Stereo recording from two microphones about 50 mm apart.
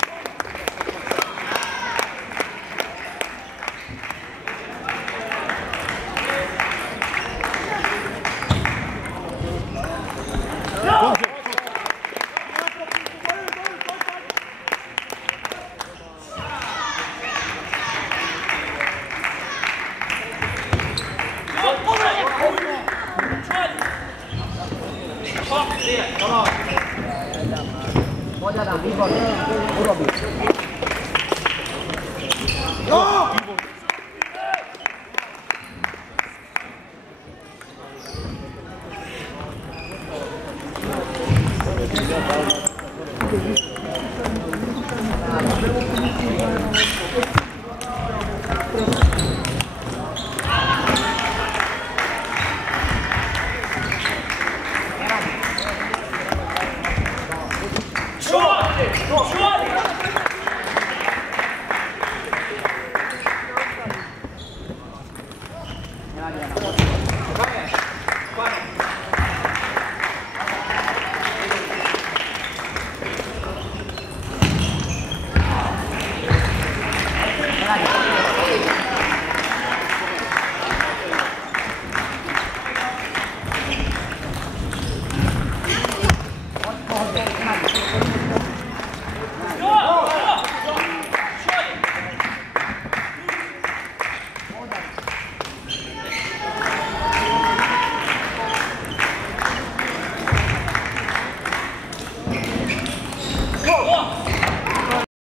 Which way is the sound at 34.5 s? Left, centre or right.
Left.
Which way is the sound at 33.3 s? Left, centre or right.
Left.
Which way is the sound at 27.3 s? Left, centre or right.
Right.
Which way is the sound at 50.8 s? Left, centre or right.
Centre.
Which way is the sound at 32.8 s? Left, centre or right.
Left.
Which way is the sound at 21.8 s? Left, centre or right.
Centre.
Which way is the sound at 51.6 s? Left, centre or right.
Left.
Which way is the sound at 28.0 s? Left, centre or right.
Centre.